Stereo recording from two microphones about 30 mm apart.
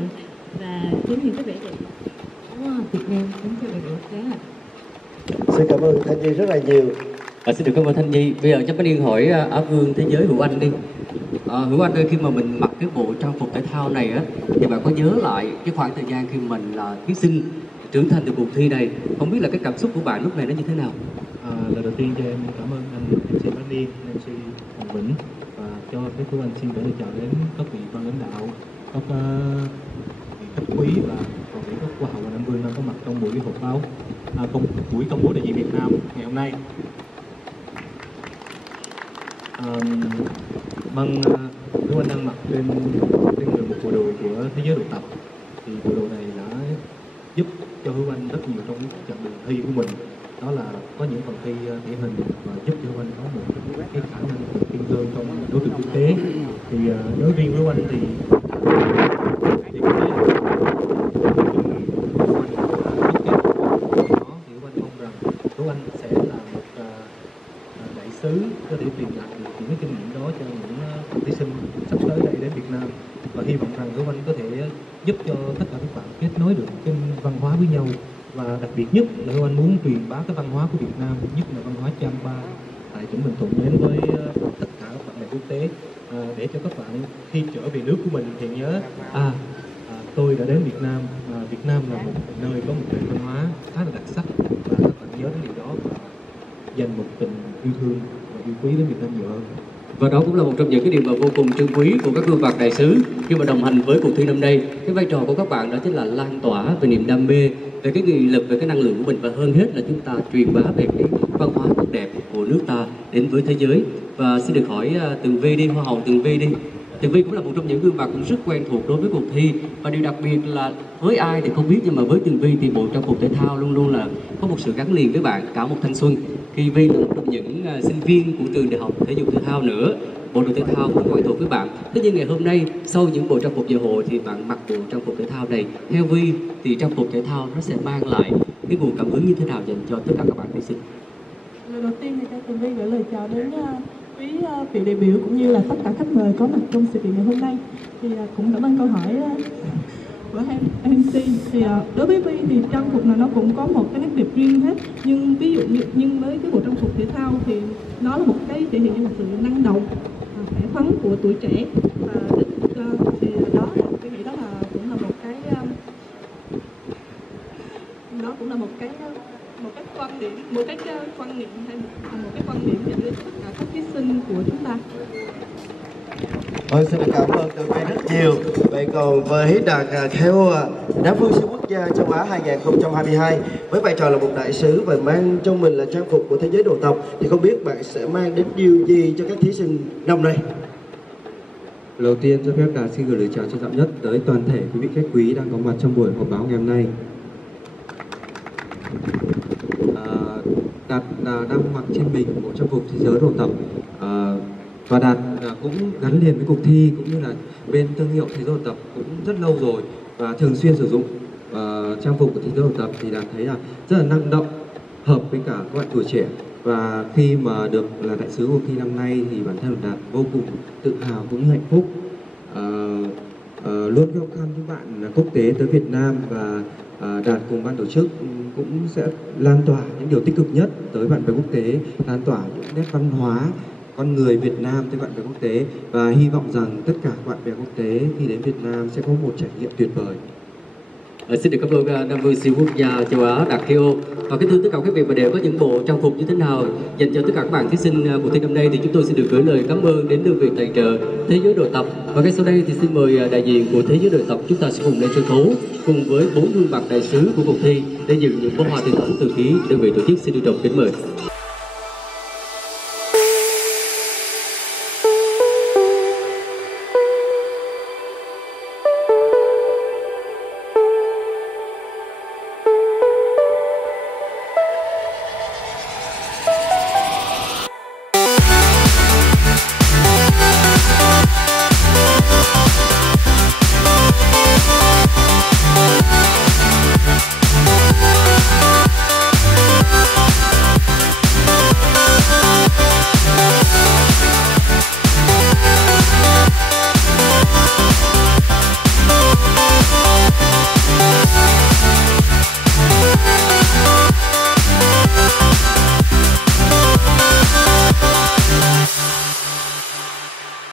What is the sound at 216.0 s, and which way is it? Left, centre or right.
A man's voice, centre.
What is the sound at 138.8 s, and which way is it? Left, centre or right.
A man's voice, centre.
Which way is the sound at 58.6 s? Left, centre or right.
Left.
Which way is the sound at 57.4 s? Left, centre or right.
Centre.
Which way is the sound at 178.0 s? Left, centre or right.
Centre.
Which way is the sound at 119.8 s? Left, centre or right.
Centre.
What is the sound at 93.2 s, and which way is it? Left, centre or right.
Speech, centre.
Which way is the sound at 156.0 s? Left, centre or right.
Centre.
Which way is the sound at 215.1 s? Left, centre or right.
Centre.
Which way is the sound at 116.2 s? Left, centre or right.
Centre.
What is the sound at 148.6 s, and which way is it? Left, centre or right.
Speech, centre.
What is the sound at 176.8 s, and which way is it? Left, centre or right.
Speech, centre.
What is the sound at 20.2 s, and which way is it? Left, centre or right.
A man's voice, centre.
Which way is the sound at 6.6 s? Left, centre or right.
Centre.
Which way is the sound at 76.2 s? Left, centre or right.
Centre.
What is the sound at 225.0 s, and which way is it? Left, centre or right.
Speech, centre.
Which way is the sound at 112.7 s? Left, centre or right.
Centre.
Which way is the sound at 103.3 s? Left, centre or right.
Centre.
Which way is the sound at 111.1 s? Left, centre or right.
Centre.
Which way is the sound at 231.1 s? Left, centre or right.
Left.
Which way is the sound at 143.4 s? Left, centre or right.
Centre.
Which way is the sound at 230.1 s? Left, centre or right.
Centre.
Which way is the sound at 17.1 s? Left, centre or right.
Centre.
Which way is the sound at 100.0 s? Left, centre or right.
Centre.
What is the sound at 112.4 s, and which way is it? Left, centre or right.
A man's voice, centre.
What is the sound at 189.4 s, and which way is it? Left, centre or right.
A man's voice, centre.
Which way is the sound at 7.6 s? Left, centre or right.
Centre.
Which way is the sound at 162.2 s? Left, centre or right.
Centre.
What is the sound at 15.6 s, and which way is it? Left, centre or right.
Speech, centre.